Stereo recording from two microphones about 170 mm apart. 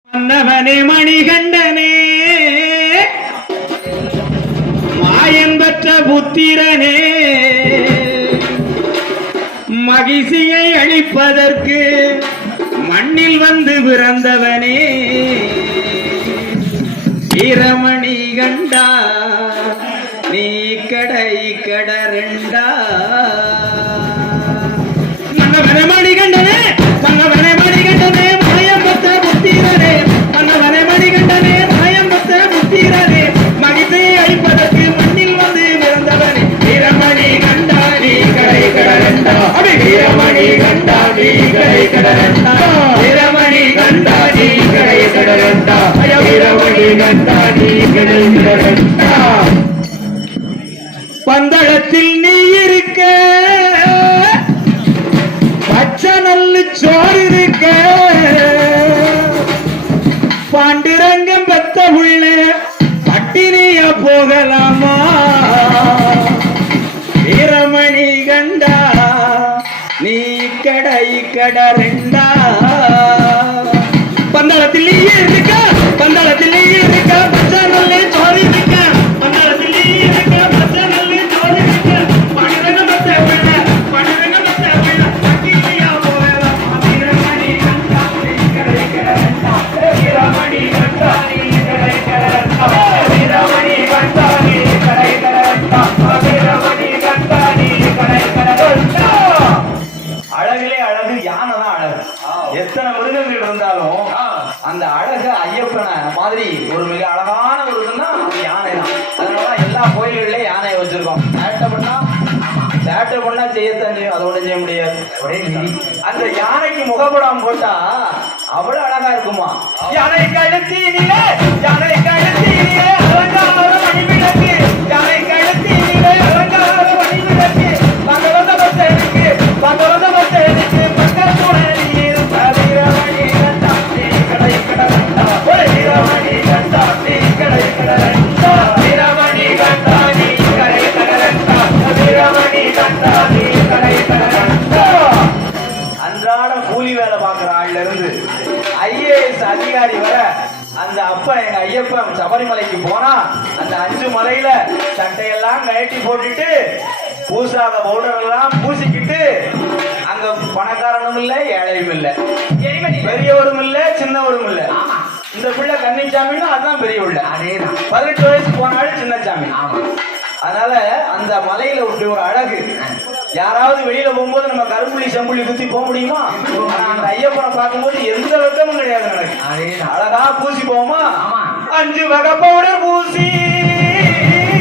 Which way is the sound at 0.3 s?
55° right (ahead or behind).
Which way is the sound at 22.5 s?
70° right (ahead or behind).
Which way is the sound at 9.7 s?
65° right (ahead or behind).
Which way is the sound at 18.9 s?
70° right (ahead or behind).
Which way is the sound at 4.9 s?
60° right (ahead or behind).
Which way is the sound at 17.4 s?
70° right (ahead or behind).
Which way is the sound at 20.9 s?
70° right (ahead or behind).